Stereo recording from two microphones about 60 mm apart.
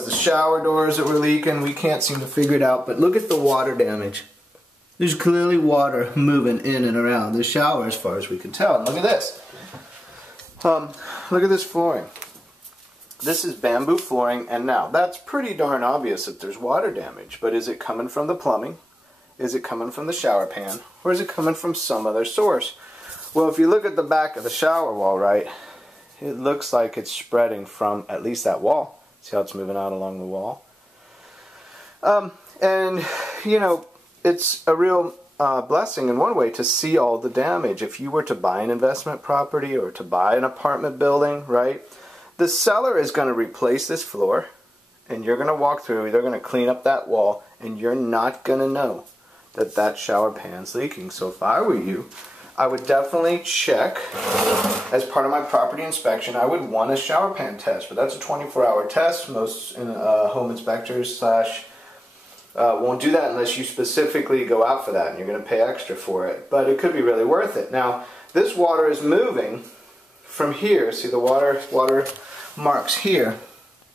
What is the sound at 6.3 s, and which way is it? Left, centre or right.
Speech, right.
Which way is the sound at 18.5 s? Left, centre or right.
Centre.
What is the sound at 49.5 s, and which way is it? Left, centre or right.
Speech, centre.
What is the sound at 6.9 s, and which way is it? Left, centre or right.
Speech, right.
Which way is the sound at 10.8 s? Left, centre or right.
Centre.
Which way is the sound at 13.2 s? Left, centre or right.
Centre.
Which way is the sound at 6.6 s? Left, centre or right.
Right.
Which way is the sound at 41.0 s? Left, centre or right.
Right.